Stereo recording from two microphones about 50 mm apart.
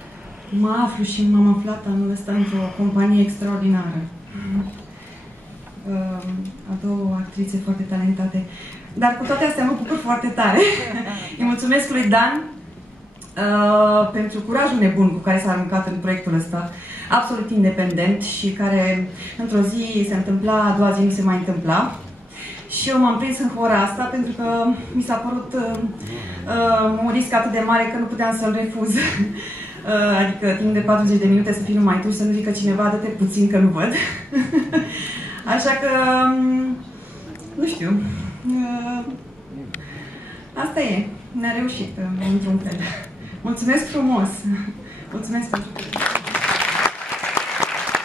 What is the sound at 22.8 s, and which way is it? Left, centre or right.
A woman's voice, right.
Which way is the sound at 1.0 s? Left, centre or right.
Right.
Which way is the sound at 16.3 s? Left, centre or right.
Right.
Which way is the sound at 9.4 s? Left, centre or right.
Right.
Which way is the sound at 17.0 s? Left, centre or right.
Right.